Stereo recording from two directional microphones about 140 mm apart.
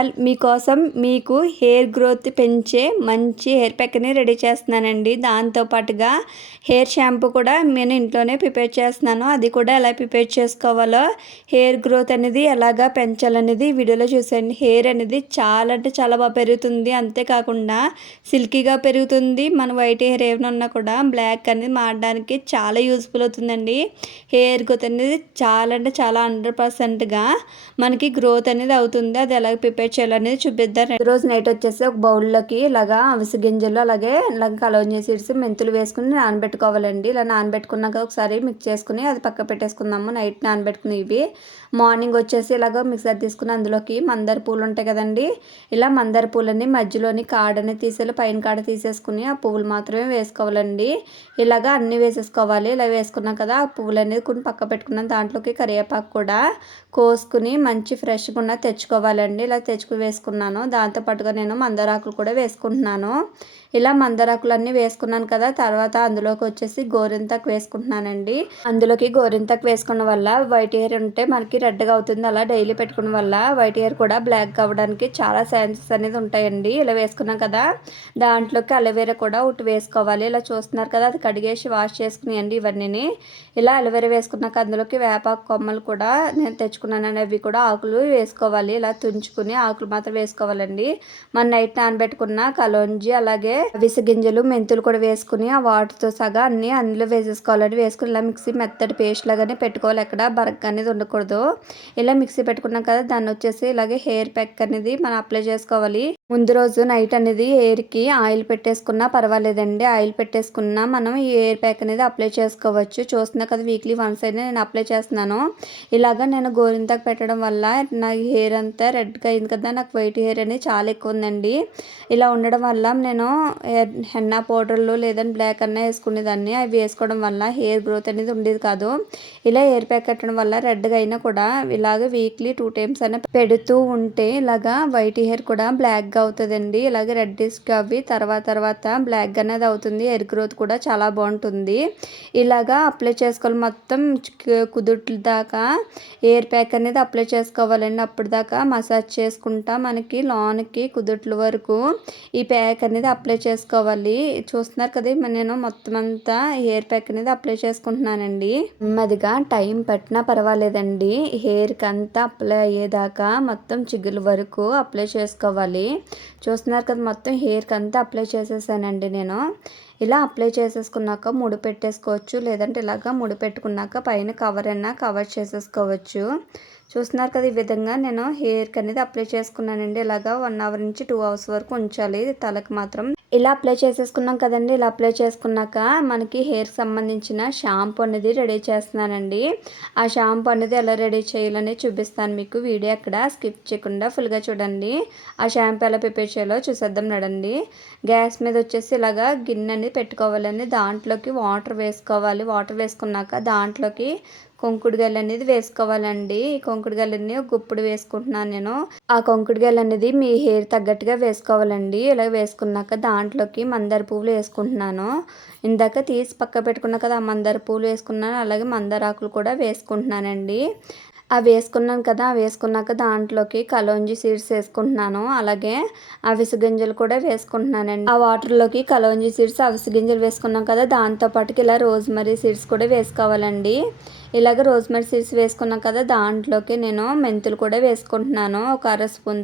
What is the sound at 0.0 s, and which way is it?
A woman's voice, 40° right (ahead or behind).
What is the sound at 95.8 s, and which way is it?
A woman's voice, 35° right (ahead or behind).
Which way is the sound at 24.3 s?
55° right (ahead or behind).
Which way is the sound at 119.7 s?
35° right (ahead or behind).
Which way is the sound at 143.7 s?
30° right (ahead or behind).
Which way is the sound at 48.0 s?
40° right (ahead or behind).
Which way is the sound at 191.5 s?
35° right (ahead or behind).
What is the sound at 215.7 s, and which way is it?
A woman's voice, 35° right (ahead or behind).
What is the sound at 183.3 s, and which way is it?
A woman's voice, 45° right (ahead or behind).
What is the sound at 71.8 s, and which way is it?
A woman's voice, 45° right (ahead or behind).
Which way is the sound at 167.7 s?
40° right (ahead or behind).